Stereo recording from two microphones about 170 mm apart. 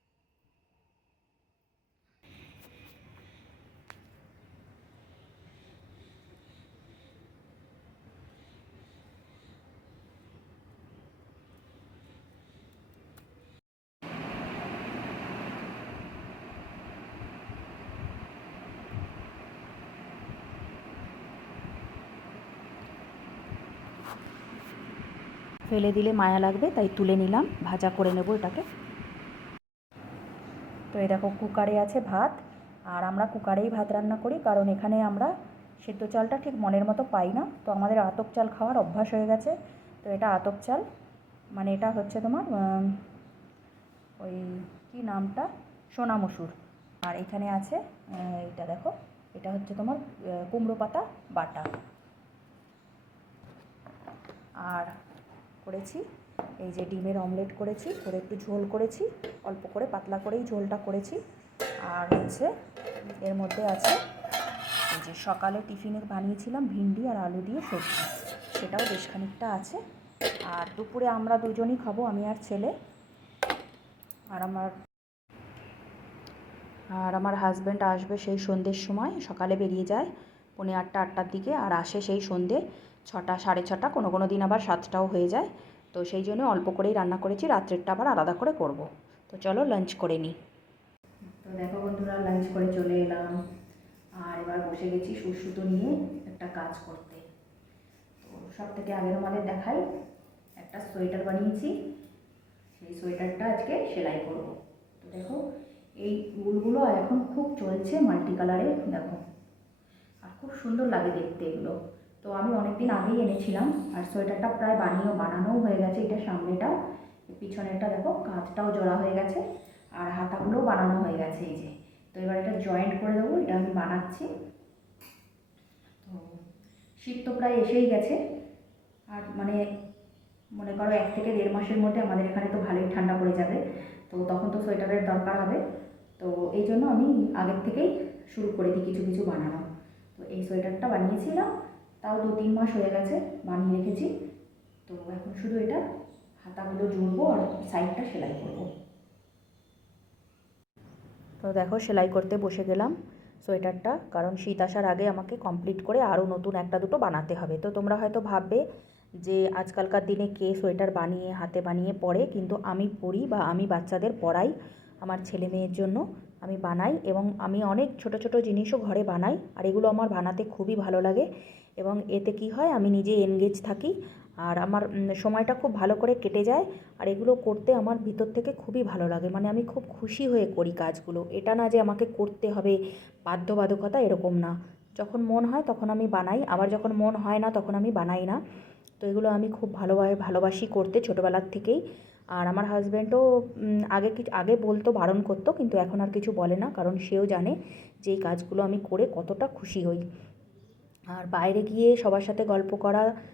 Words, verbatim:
ফেলে দিলে মায়া লাগবে, তাই তুলে নিলাম, ভাজা করে নেব এটাকে। তো এই দেখো কুকারে আছে ভাত, আর আমরা কুকারেই ভাত রান্না করি, কারণ এখানে আমরা সেদ্ধ চালটা ঠিক মনের মতো পাই না। তো আমাদের আতপ চাল খাওয়ার অভ্যাস হয়ে গেছে। তো এটা আতপ চাল, মানে এটা হচ্ছে তোমার ওই কি নামটা, সোনা মসুর। আর এখানে আছে এটা দেখো, এটা হচ্ছে তোমার কুমড়ো পাতা বাটা। আর করেছি এই যে ডিমের অমলেট করেছি, করে একটু ঝোল করেছি, অল্প করে পাতলা করেই ঝোলটা করেছি। আর হচ্ছে এর মধ্যে আছে এই যে সকালে টিফিনে বানিয়েছিলাম ভিন্ডি আর আলু দিয়ে সবজি, সেটাও বেশ খানিকটা আছে। আর দুপুরে আমরা দুজনই খাবো, আমি আর ছেলে। আর আমার আর আমার হাজব্যান্ড আসবে সেই সন্ধ্যের সময়, সকালে বেরিয়ে যায় পৌনে আটটা আটটার দিকে, আর আসে সেই সন্ধ্যে ছটা সাড়ে ছটা, কোনো কোনো দিন আবার সাতটাও হয়ে যায়। তো সেই জন্য অল্প করেই রান্না করেছি, রাত্রেরটা আবার আলাদা করে করব। তো চলো লাঞ্চ করে নিই। তো দেখো বন্ধুরা, লাঞ্চ করে চলে এলাম, আর এবার বসে গেছি সুসুতো নিয়ে একটা কাজ করতে। তো সব থেকে আগে তোমাদের দেখাই, একটা সোয়েটার বানিয়েছি, সেই সোয়েটারটা আজকে সেলাই করব। তো দেখো এই উলগুলো এখন খুব চলছে মাল্টি কালারের, দেখো, আর খুব সুন্দর লাগে দেখতে এগুলো। তো আমি অনেক দিন আগেই এনেছিলাম, আর সোয়েটারটা প্রায় বানিয়েও বানানোও হয়ে গেছে। এটা সামনেটা, পিছনেরটা দেখো কাঁধটাও জোড়া হয়ে গেছে, আর হাতাগুলোও বানানো হয়ে গেছে এই যে। তো এবার এটা জয়েন্ট করে দেবো, এটা আমি বানাচ্ছি। তো শীত তো প্রায় এসেই গেছে, আর মানে মনে করো এক থেকে দেড় মাসের মধ্যে আমাদের এখানে তো ভালোই ঠান্ডা পড়ে যাবে। তো তখন তো সোয়েটারের দরকার হবে। তো এই জন্য আমি আগের থেকেই শুরু করে দিই কিছু কিছু বানানো। তো এই সোয়েটারটা বানিয়েছিলাম, তাও দু তিন মাস হয়ে গেছে বানিয়ে রেখেছি। তো এখন শুধু এটা হাতাগুলো জুড়বো আর সাইডটা সেলাই করব। তো দেখো সেলাই করতে বসে গেলাম সোয়েটারটা, কারণ শীত আসার আগে আমাকে কমপ্লিট করে আরও নতুন একটা দুটো বানাতে হবে। তো তোমরা হয়তো ভাববে যে আজকালকার দিনে কে সোয়েটার বানিয়ে হাতে বানিয়ে পরে, কিন্তু আমি পরি বা আমি বাচ্চাদের পরাই, আমার ছেলে মেয়ের জন্য আমি বানাই, এবং আমি অনেক ছোট ছোট জিনিসও ঘরে বানাই। আর এগুলো আমার বানাতে খুবই ভালো লাগে, এবং এতে কি হয় আমি নিজে এনগেজ থাকি, আর আমার সময়টা খুব ভালো করে কেটে যায়। আর এগুলো করতে আমার ভিতর থেকে খুবই ভালো লাগে, মানে আমি খুব খুশি হয়ে করি কাজগুলো। এটা না যে আমাকে করতে হবে বাধ্যবাধকতা, এরকম না। যখন মন হয় তখন আমি বানাই, আবার যখন মন হয় না তখন আমি বানাই না। তো এগুলো আমি খুব ভালোভাবে ভালোবাসি করতে ছোটোবেলার থেকেই। আর আমার হাজব্যান্ডও আগে আগে বলতো, বারণ করতো, কিন্তু এখন আর কিছু বলে না, কারণ সেও জানে যে এই কাজগুলো আমি করে কতটা খুশি হই। আর বাইরে গিয়ে সবার সাথে গল্প করা,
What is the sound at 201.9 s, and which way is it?
A woman's voice, 10° left (ahead or behind).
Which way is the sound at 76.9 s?
10° left (ahead or behind).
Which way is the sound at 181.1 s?
15° left (ahead or behind).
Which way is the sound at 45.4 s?
Centre (ahead or behind).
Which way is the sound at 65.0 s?
20° right (ahead or behind).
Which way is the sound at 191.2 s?
15° left (ahead or behind).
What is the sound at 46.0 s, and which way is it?
Speech, 10° right (ahead or behind).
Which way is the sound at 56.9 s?
15° right (ahead or behind).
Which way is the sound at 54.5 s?
20° right (ahead or behind).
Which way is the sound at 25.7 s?
25° left (ahead or behind).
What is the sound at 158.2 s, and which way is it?
A woman's voice, 15° left (ahead or behind).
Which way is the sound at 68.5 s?
15° right (ahead or behind).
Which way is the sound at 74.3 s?
15° right (ahead or behind).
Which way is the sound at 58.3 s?
15° right (ahead or behind).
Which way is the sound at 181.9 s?
25° right (ahead or behind).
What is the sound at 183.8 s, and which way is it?
A woman's voice, 15° left (ahead or behind).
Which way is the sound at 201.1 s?
15° left (ahead or behind).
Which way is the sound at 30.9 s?
10° right (ahead or behind).